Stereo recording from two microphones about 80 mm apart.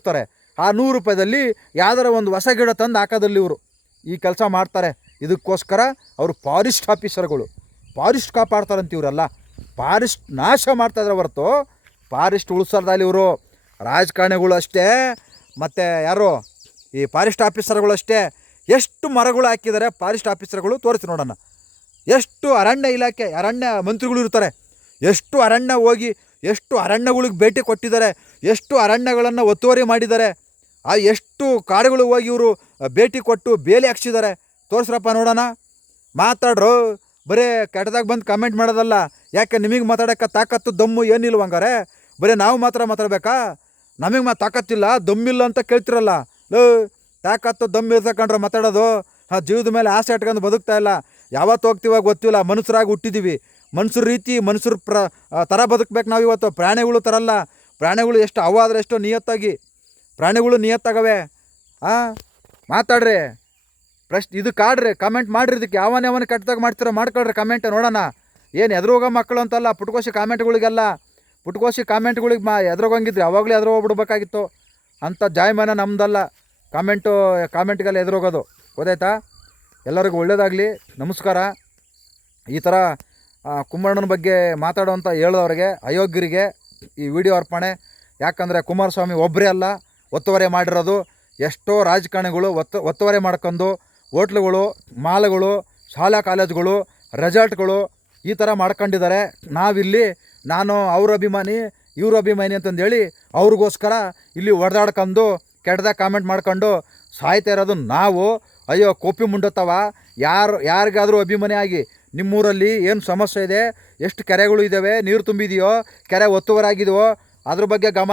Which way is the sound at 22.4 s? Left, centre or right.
Centre.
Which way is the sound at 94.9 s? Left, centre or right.
Left.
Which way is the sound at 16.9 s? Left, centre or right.
Left.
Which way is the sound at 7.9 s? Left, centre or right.
Left.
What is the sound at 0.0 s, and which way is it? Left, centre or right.
Speech, left.